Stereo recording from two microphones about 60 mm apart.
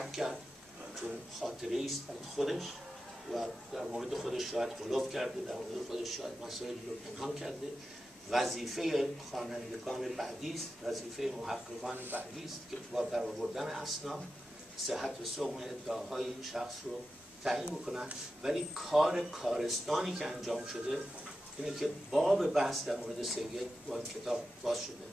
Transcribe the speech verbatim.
کرد چون خاطره است از خودش و در مورد خودش شاید غلوف کرده، در مورد خودش شاید مسائلی رو پنهان کرده. وظیفه خوانندگان بعدی است، وظیفه محققان بعدی است که با درآوردن اسناد صحت و سقم ادعاهای این شخص رو تعیین بکنن. ولی کار کارستانی که انجام شده اینه که باب بحث در مورد سید با این کتاب باز شده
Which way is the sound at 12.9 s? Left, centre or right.
Centre.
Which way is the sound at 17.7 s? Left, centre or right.
Centre.